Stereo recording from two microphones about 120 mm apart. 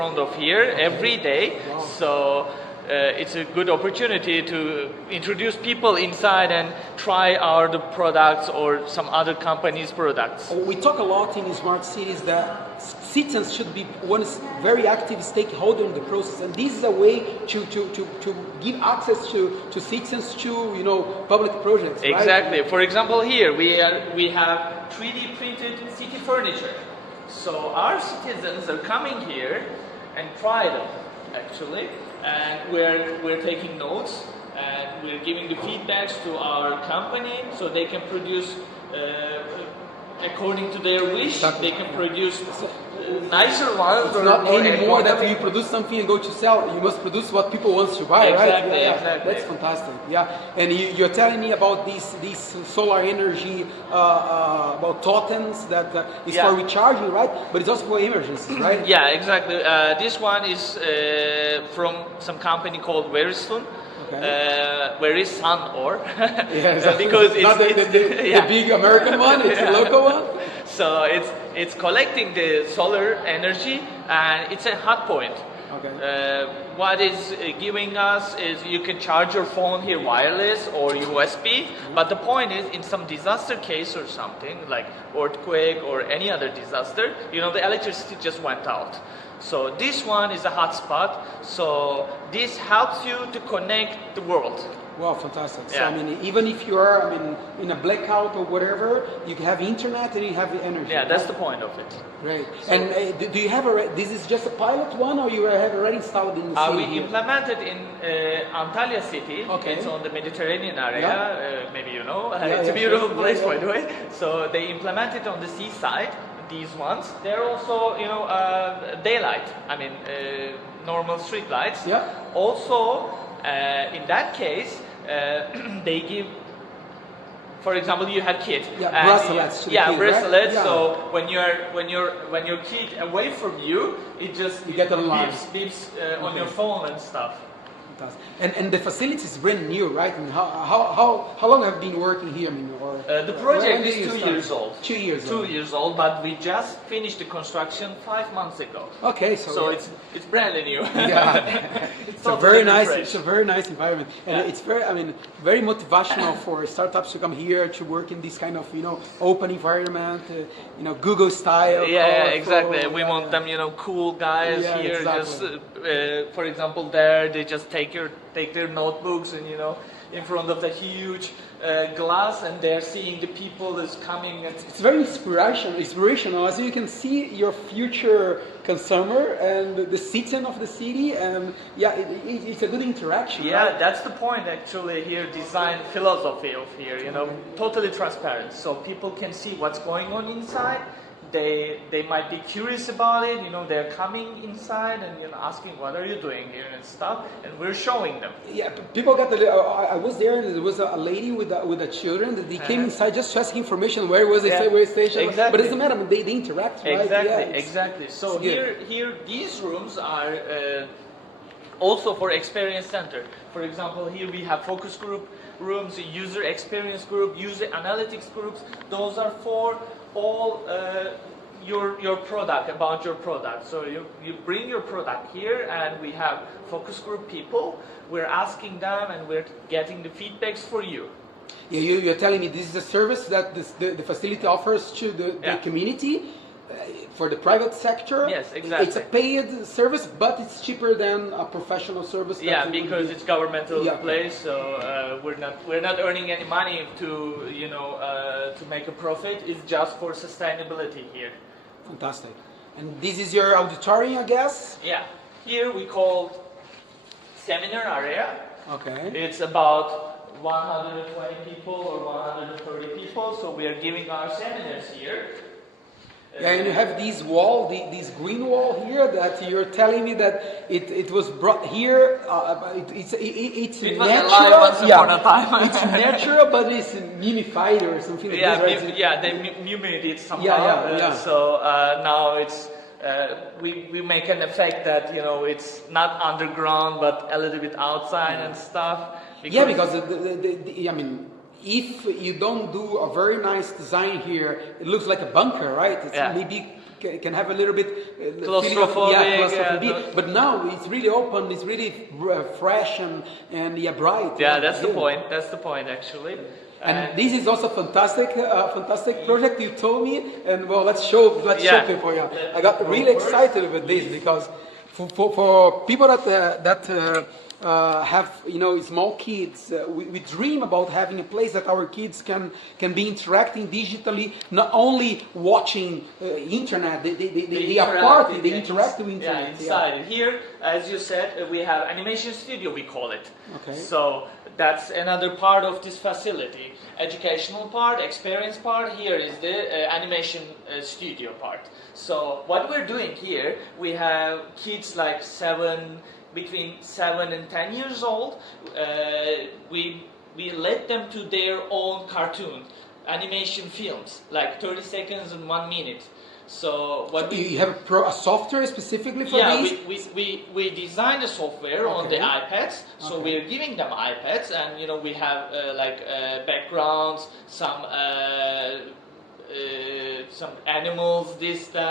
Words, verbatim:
front of here every day, so uh, it's a good opportunity to introduce people inside and try our the products or some other companies' products. We talk a lot in smart cities that citizens should be one very active stakeholder in the process, and this is a way to to, to, to give access to, to citizens to you know public projects. Exactly. Right? For example, here we are, we have three D printed city furniture. So our citizens are coming here and try them actually, and we're we're taking notes and we're giving the feedbacks to our company so they can produce uh, according to their wish. Exactly. They can produce nicer ones. It's not anymore that you produce something and go to sell. You must produce what people want to buy, exactly, right? Yeah, exactly. That's fantastic. Yeah, and you, you're telling me about these these solar energy uh, uh, about totems that uh, is yeah. for recharging, right? But it's also for emergencies, right? Yeah, exactly. Uh, this one is uh, from some company called Veriston. Okay. Uh, where is Sunor? Yeah, exactly. Because it's not the, it's, the, the, yeah. the big American one; it's yeah. the local one. So it's it's collecting the solar energy, and it's a hot point. Okay. Uh, what is giving us is you can charge your phone here wireless or U S B. Mm-hmm. But the point is, in some disaster case or something like earthquake or any other disaster, you know, the electricity just went out. So this one is a hotspot. So this helps you to connect the world. Wow, fantastic. Yeah. So I mean, even if you are, I mean, in a blackout or whatever, you can have internet and you have the energy. Yeah, that's the point of it. Great. So, and uh, do you have a? This is just a pilot one, or you have already installed in the uh, city? We here? implemented in uh, Antalya city. Okay. It's on the Mediterranean area. Yeah. Uh, maybe you know. Yeah, it's yeah, a beautiful sure. place, yeah, yeah. by the way. So they implemented on the seaside. These ones, they're also, you know, uh, daylight. I mean, uh, normal street lights. Yeah. Also, uh, in that case, uh, they give. For example, you have kids. Yeah, bracelets. You, yeah, kid, bracelets. Right? Yeah. So when you're when you're when your kid away from you, it just you get a beeps, beeps uh, okay. on your phone and stuff. And and the facility is brand new, right? I mean, how how how how long have you been working here? I mean, or uh, the project is two years old. Two years. Two old. years old, but we just finished the construction five months ago. Okay, so, so yeah. it's it's brand new. Yeah, it's a very nice. Fresh. It's a very nice environment, and yeah. it's very, I mean, very motivational for startups to come here to work in this kind of, you know, open environment, uh, you know, Google style. Yeah, yeah exactly. Flow, we yeah, want yeah. them, you know, cool guys yeah, here. Exactly. Just, uh, uh, for example, there they just take your take their notebooks and, you know, in front of the huge uh, glass, and they're seeing the people that's coming. And it's very inspirational. Inspirational, as you can see your future consumer and the citizen of the city, and yeah, it, it, it's a good interaction. Yeah, right? That's the point actually here. Design philosophy of here, you know, okay. totally transparent, so people can see what's going on inside. They they might be curious about it. You know, they're coming inside and, you know, asking, "What are you doing here?" and stuff, and we're showing them. Yeah, people got the. Uh, I was there. There was a lady with the, with the children. They came uh-huh. inside just to ask information where was the yeah. subway station. Exactly. But it doesn't matter. They, they interact, right? Exactly. Yeah, exactly. So here, here, these rooms are uh, also for experience center. For example, here we have focus group rooms, user experience group, user analytics groups. Those are for all. Uh, Your, your product, about your product. So you, you bring your product here and we have focus group people. We're asking them and we're getting the feedbacks for you. Yeah, you, you're telling me this is a service that this, the, the facility offers to the, the yeah. community uh, for the private sector. Yes, exactly. It's a paid service, but it's cheaper than a professional service. Yeah, because be... it's governmental yeah. place, so uh, we're not we're not earning any money to you know uh, to make a profit. It's just for sustainability here. Fantastic. And this is your auditorium, I guess? Yeah. Here we call seminar area. Okay. It's about one hundred twenty people or one hundred thirty people, so we are giving our seminars here. Yeah, and you have this wall, the, this green wall here that you're telling me that it, it was brought here. Uh, it, it's it, it's it natural. Was yeah, time. It's natural, but it's mimified or something like yeah, this, right? Yeah, they mimicked it somehow. Yeah, yeah, yeah. Uh, so uh, now it's uh, we we make an effect that you know it's not underground, but a little bit outside yeah. and stuff. Because yeah, because the, the, the, the, I mean. If you don't do a very nice design here, it looks like a bunker, right? It's yeah. maybe can have a little bit uh, claustrophobic, yeah, claustrophobic. Yeah, but now it's really open, it's really uh, fresh and and yeah, bright. Yeah, that's yeah. the point. That's the point, actually. And, and this is also fantastic, uh, fantastic project you told me. And well, let's show, let's yeah. show people. Yeah, I got really excited with this because for for, for people that uh, that. Uh, Uh, have you know small kids, uh, we, we dream about having a place that our kids can can be interacting digitally, not only watching uh, internet, they, they, they, they, they are part, they interact with internet. Yeah, inside. Yeah. Here, as you said, uh, we have animation studio, we call it. Okay. So that's another part of this facility. Educational part, experience part, here is the uh, animation uh, studio part. So what we're doing here, we have kids like seven, between seven and ten years old. Uh, we we led them to their own cartoon animation films, like thirty seconds and one minute. So what so we you have a, pro, a software specifically for yeah, these? Yeah, we, we, we, we designed the software okay. on the iPads. So okay. we're giving them iPads, and you know we have uh, like uh, backgrounds, some uh, uh, some animals, this that.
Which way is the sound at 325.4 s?
60° right (ahead or behind).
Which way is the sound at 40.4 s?
45° left (ahead or behind).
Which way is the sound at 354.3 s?
55° left (ahead or behind).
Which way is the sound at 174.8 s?
50° right (ahead or behind).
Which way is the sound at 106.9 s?
5° right (ahead or behind).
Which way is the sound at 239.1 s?
60° right (ahead or behind).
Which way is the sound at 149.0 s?
55° right (ahead or behind).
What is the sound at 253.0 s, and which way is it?
A woman's voice, 55° right (ahead or behind).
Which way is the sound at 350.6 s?
55° left (ahead or behind).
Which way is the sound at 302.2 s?
55° right (ahead or behind).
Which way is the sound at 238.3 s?
5° right (ahead or behind).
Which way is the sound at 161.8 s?
5° right (ahead or behind).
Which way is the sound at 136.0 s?
30° right (ahead or behind).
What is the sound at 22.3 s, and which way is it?
A man's voice, centre (ahead or behind).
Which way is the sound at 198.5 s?
55° right (ahead or behind).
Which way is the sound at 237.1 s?
60° right (ahead or behind).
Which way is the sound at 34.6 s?
50° left (ahead or behind).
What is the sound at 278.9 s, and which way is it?
A man's voice, 5° right (ahead or behind).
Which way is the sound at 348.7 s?
40° left (ahead or behind).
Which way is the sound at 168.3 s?
25° right (ahead or behind).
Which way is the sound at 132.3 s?
20° right (ahead or behind).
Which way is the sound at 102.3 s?
55° right (ahead or behind).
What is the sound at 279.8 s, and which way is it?
A man's voice, 20° right (ahead or behind).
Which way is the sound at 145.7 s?
15° right (ahead or behind).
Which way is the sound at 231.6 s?
60° right (ahead or behind).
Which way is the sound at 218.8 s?
40° right (ahead or behind).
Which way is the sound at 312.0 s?
55° right (ahead or behind).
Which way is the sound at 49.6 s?
60° right (ahead or behind).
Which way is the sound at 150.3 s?
40° right (ahead or behind).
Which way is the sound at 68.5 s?
55° right (ahead or behind).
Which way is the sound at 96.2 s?
55° right (ahead or behind).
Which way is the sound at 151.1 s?
50° right (ahead or behind).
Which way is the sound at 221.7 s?
10° right (ahead or behind).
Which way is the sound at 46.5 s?
60° right (ahead or behind).